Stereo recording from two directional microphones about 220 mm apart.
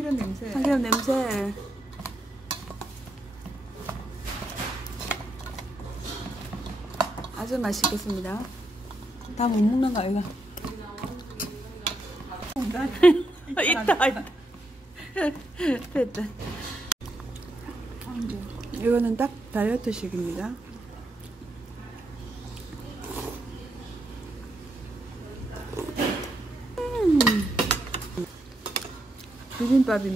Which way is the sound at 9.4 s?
25° left (ahead or behind).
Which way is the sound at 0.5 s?
Centre (ahead or behind).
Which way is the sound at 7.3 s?
Centre (ahead or behind).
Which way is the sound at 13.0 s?
5° left (ahead or behind).